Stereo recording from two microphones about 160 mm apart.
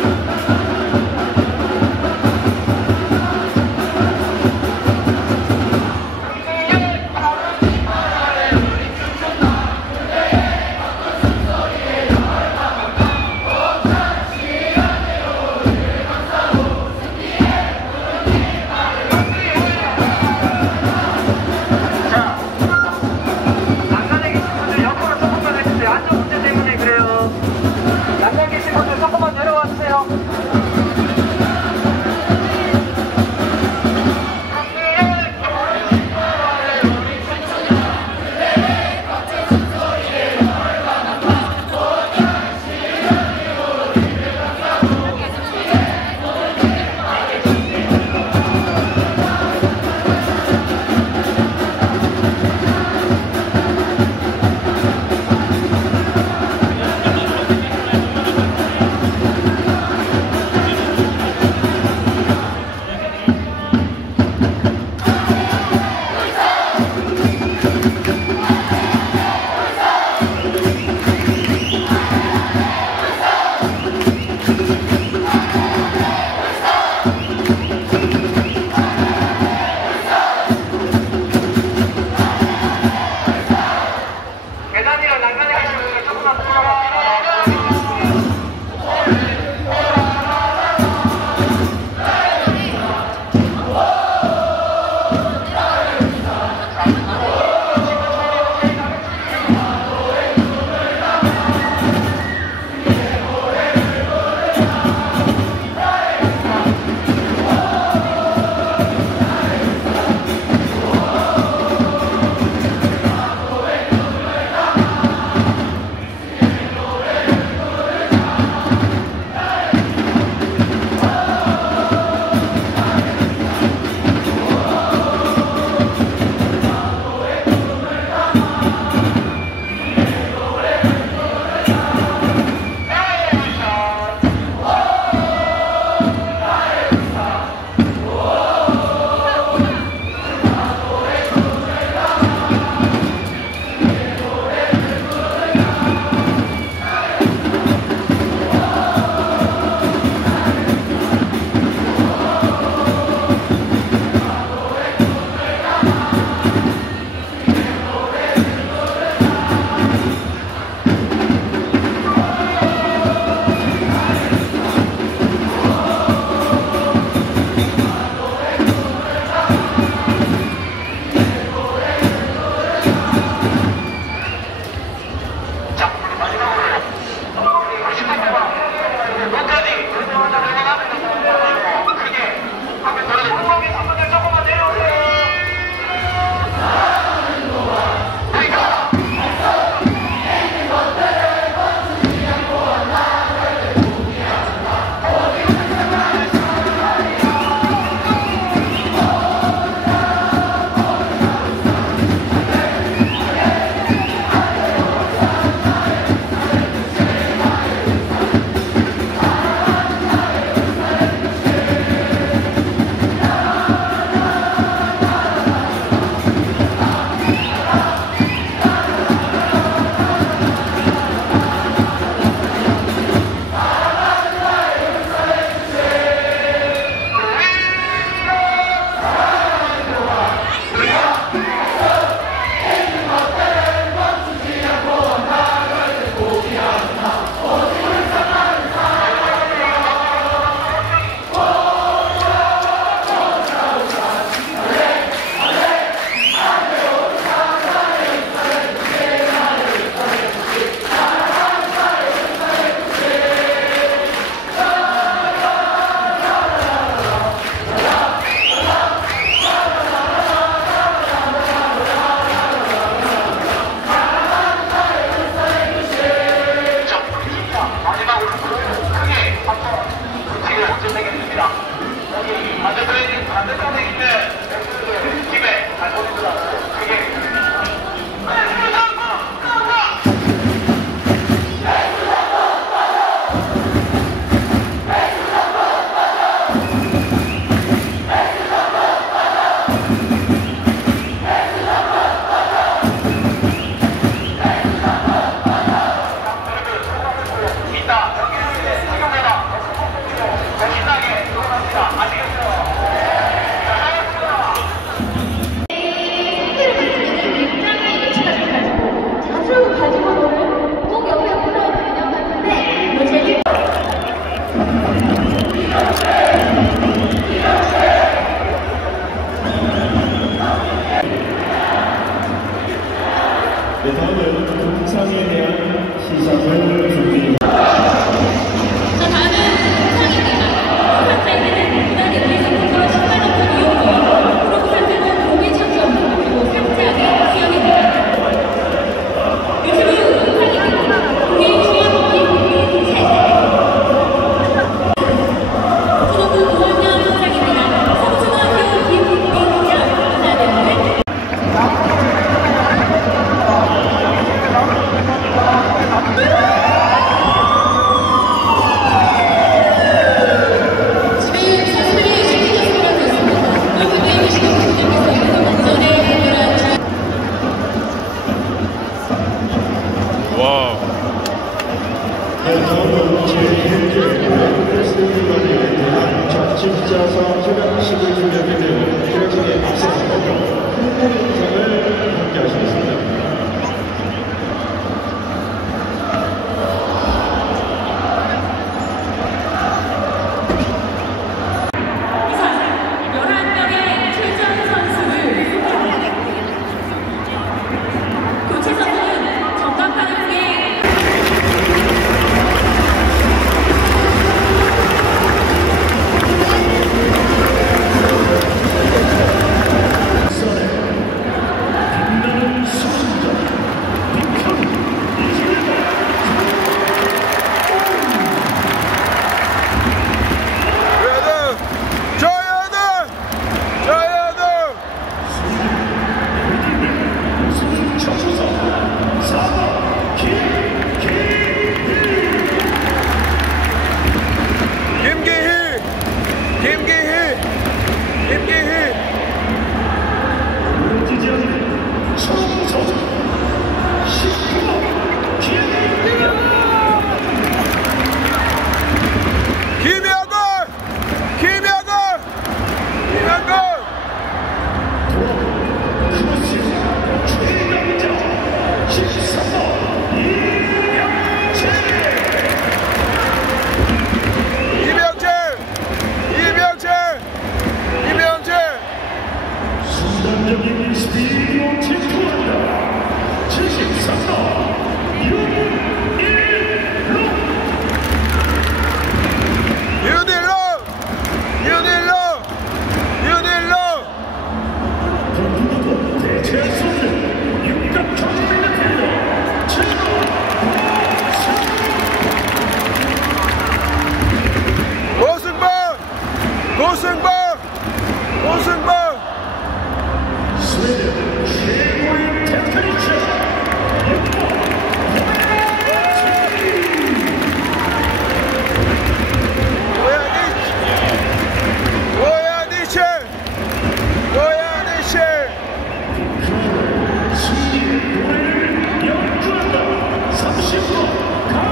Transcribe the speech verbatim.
네, 다음은 동창에 대한 시상을 준비합니다. 자, 다음은 동창입니다. 상자에는 무단에 의해서 부끄러운 신발부터 이용하여 그리고 상자는 공개 참조합니다. 그리고 상자에 수영입니다. 요즘 후 동창입니다. 공개 수영이 공개 셋. 초등부 고학년 동창입니다. 서초등학교 김민경 인사대원을 다음은 제일교회 스님만에 대한 자치자사 개강식을 준비하게 되어 개강식에 앞서서 홍보 영상을 함께 하시겠습니다. 순간적인 스피드로 질투한다. 칠십삼 번 윤일록 윤일록 윤일록 윤일록 동부도 대체할 수 없는 육각 정신의 필요 최고 고승범 고승범 고승범 스웨덴 최고의 테크니션 고야니체 고야니체 승리의 노래를 연주한다. 삼십 번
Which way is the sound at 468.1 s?
5° left (ahead or behind).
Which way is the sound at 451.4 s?
15° left (ahead or behind).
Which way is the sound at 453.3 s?
15° left (ahead or behind).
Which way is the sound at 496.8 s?
15° left (ahead or behind).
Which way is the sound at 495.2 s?
20° left (ahead or behind).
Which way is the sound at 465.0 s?
20° left (ahead or behind).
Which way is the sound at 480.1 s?
20° left (ahead or behind).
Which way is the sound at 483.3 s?
15° left (ahead or behind).